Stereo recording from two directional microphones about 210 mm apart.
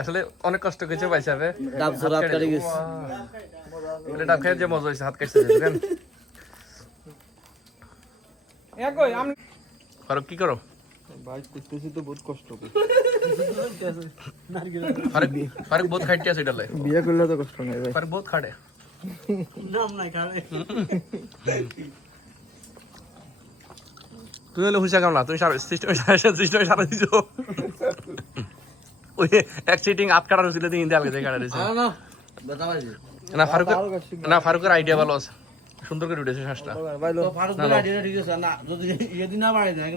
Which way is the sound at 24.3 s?
20° right (ahead or behind).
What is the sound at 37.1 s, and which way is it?
A man's voice, 45° right (ahead or behind).